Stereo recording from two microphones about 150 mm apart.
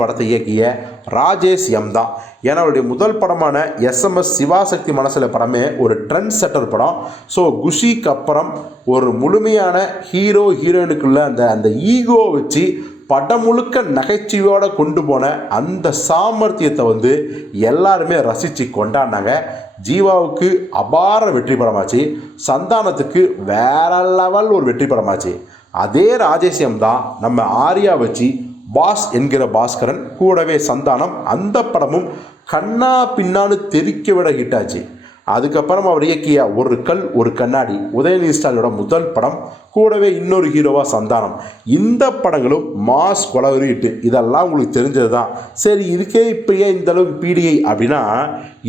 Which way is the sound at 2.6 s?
25° left (ahead or behind).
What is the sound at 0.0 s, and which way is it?
Speech, 45° left (ahead or behind).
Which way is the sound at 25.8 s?
25° left (ahead or behind).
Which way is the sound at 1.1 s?
50° left (ahead or behind).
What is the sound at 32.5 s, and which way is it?
A man's voice, 35° left (ahead or behind).